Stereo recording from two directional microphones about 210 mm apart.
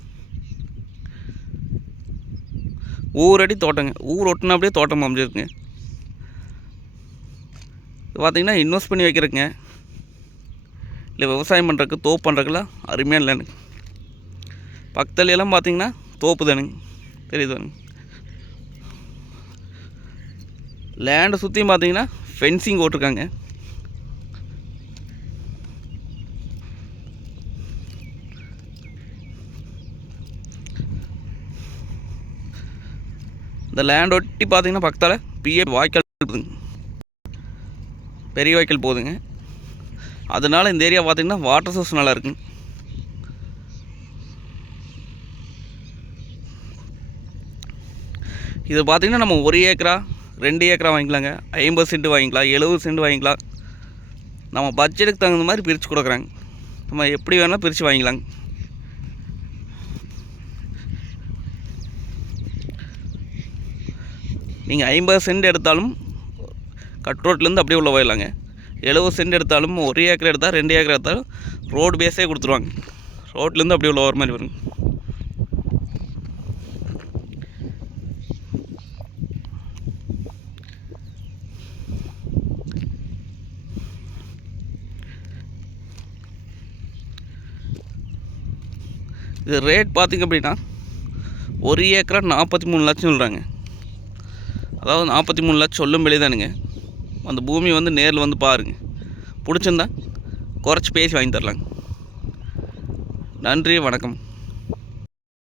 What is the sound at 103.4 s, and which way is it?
Speech, 5° left (ahead or behind).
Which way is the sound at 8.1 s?
10° left (ahead or behind).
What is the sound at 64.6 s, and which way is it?
Speech, 10° left (ahead or behind).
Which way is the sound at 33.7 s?
5° left (ahead or behind).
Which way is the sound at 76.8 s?
10° right (ahead or behind).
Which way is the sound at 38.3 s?
10° left (ahead or behind).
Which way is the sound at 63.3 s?
55° left (ahead or behind).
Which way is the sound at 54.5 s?
10° left (ahead or behind).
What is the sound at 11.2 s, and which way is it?
Speech, 10° left (ahead or behind).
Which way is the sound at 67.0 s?
10° left (ahead or behind).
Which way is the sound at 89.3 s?
5° left (ahead or behind).